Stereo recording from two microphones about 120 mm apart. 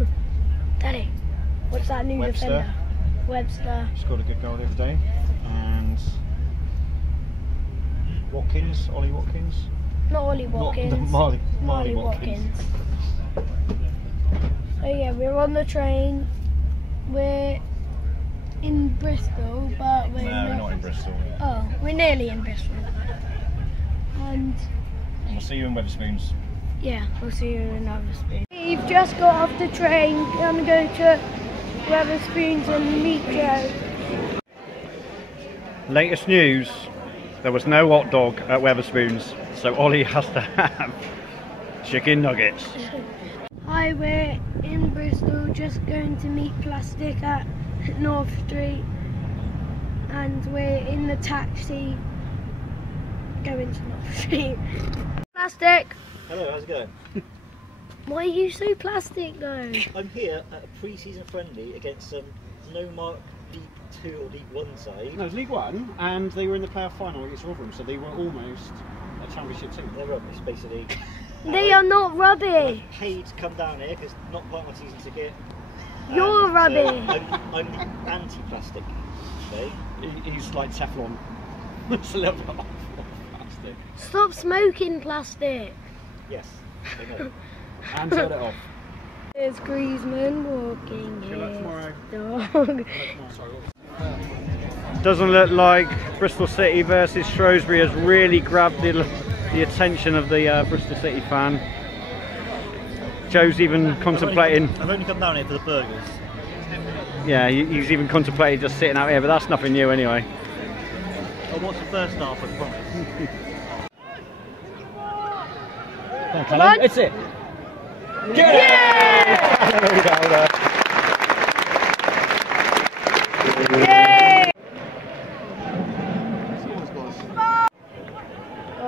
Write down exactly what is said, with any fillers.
Daddy, what's that new Webster. defender? Webster. Scored a good goal the other day. And Watkins, Ollie Watkins. Not Ollie Watkins. Not Marley, Marley, Marley Watkins. Watkins. So yeah, we're on the train. We're in Bristol, but we're no, not, we're not in Bristol. Oh, we're nearly in Bristol. And we'll see you in Wetherspoons. Yeah, we'll see you in Wetherspoons. We've just got off the train. Gonna go to Wetherspoons and meet Joe. Latest news: there was no hot dog at Wetherspoons, so Ollie has to have chicken nuggets. Hi, we're in Bristol, just going to meet Plastic at North Street, and we're in the taxi going to North Street. Plastic! Hello, how's it going? Why are you so plastic though? I'm here at a pre-season friendly against some no-mark League two or League one side. No, it was League one, and they were in the playoff final against Rotherham, so they were almost a championship team. They're rubbish, basically. They are not rubbish. I paid to come down here because not part of my season ticket. You're and, rubbish. Uh, I'm, I'm anti-plastic. Okay? He, he's like Teflon. It's a little bit off plastic. Stop smoking plastic. Yes, I know. And turn it off. There's Griezmann walking his dog. Doesn't look like Bristol City versus Shrewsbury has really grabbed the, the attention of the uh, Bristol City fan. Joe's even contemplating. I've only, I've only come down here for the burgers. Yeah, he's even contemplating just sitting out here, but that's nothing new anyway. I'll watch the first half, I promise. Come on, Callum. It's it. Get it! Yay!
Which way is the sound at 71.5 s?
15° left (ahead or behind).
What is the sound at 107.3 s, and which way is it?
Speech, 5° left (ahead or behind).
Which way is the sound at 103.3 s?
10° left (ahead or behind).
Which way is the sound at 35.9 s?
Centre (ahead or behind).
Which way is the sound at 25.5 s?
60° right (ahead or behind).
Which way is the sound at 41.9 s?
5° left (ahead or behind).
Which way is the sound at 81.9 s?
50° right (ahead or behind).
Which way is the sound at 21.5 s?
Centre (ahead or behind).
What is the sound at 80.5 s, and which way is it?
Speech, 45° right (ahead or behind).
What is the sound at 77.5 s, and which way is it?
Speech, 60° right (ahead or behind).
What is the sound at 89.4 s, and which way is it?
Speech, 5° left (ahead or behind).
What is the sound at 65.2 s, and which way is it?
Speech, 40° right (ahead or behind).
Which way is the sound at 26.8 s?
Centre (ahead or behind).